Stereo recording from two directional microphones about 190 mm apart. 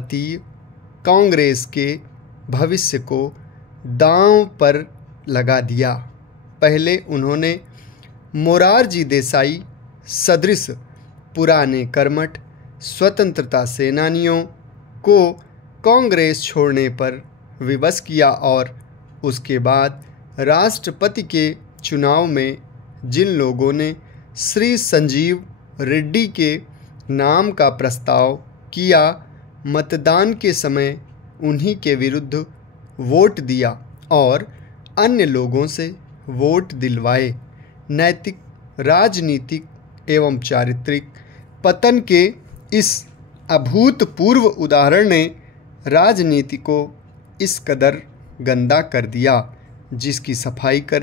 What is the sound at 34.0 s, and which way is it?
A man's voice, 55° left (ahead or behind).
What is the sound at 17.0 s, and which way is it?
Speech, 55° left (ahead or behind).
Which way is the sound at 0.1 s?
55° left (ahead or behind).